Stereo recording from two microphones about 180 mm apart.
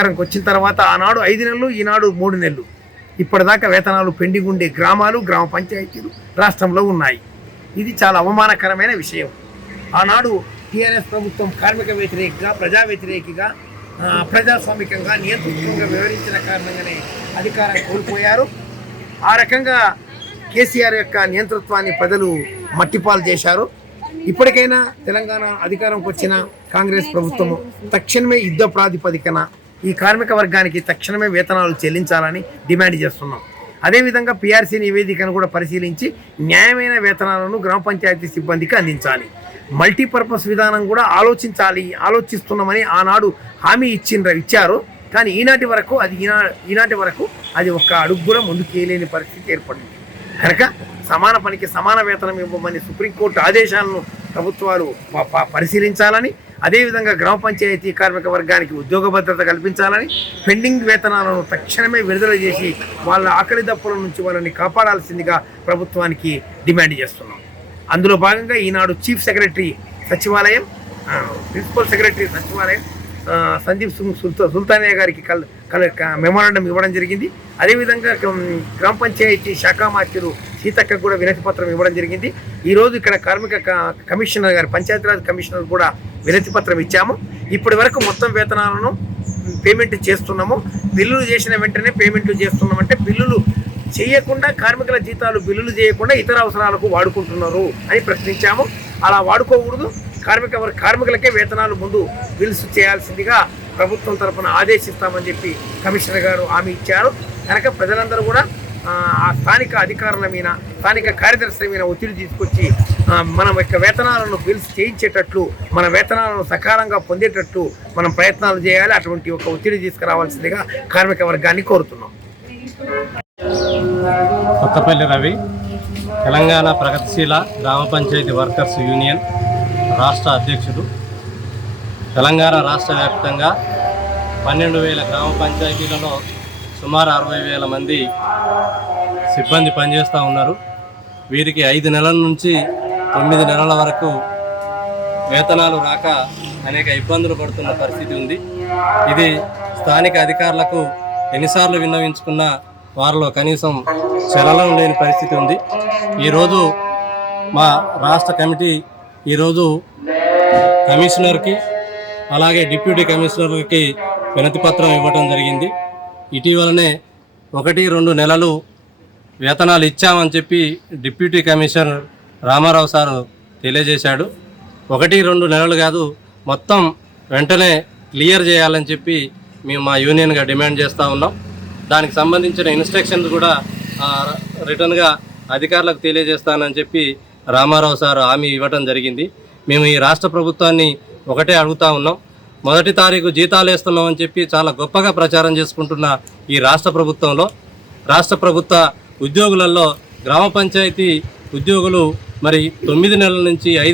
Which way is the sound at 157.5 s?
10° left (ahead or behind).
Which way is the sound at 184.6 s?
Centre (ahead or behind).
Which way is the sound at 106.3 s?
5° right (ahead or behind).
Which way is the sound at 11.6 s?
40° left (ahead or behind).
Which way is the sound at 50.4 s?
5° right (ahead or behind).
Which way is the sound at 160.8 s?
35° left (ahead or behind).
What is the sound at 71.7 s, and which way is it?
Speech, centre (ahead or behind).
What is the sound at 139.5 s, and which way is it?
A man's voice, 5° right (ahead or behind).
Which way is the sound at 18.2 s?
20° left (ahead or behind).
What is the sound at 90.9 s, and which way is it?
Speech, 5° right (ahead or behind).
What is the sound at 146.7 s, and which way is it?
Speech, 60° right (ahead or behind).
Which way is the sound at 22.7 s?
20° right (ahead or behind).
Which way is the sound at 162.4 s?
40° left (ahead or behind).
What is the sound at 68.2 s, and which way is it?
Speech, 5° right (ahead or behind).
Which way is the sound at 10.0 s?
15° left (ahead or behind).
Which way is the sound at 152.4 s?
35° right (ahead or behind).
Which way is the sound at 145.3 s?
35° right (ahead or behind).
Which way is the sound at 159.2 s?
20° left (ahead or behind).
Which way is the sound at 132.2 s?
Centre (ahead or behind).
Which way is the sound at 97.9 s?
5° right (ahead or behind).